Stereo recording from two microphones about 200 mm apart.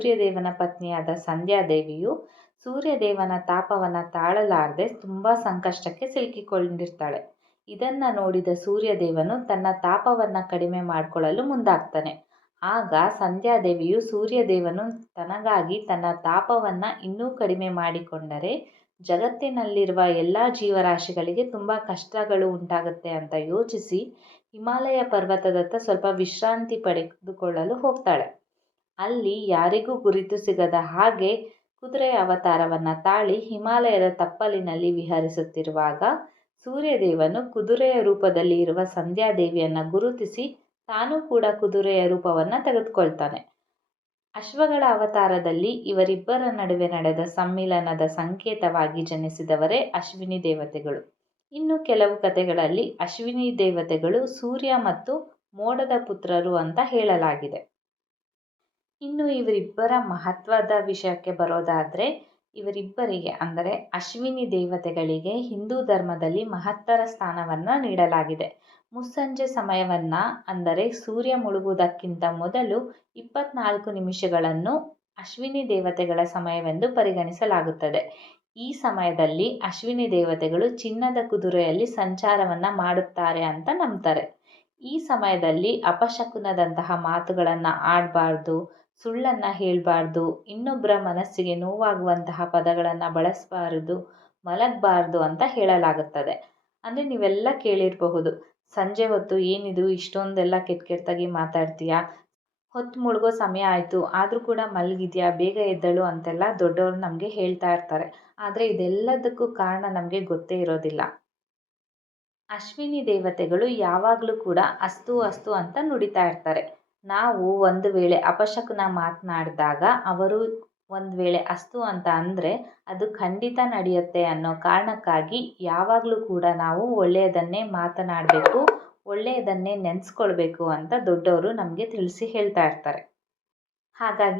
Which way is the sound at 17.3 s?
30° right (ahead or behind).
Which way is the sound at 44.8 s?
25° right (ahead or behind).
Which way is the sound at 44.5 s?
25° right (ahead or behind).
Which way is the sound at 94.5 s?
Centre (ahead or behind).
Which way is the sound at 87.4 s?
25° right (ahead or behind).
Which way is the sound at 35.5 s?
5° right (ahead or behind).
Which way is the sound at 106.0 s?
15° right (ahead or behind).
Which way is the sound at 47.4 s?
25° right (ahead or behind).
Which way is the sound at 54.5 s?
25° right (ahead or behind).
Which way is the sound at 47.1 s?
5° right (ahead or behind).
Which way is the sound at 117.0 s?
Centre (ahead or behind).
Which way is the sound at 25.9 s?
25° right (ahead or behind).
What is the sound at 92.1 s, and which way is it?
Speech, centre (ahead or behind).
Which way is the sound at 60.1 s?
5° left (ahead or behind).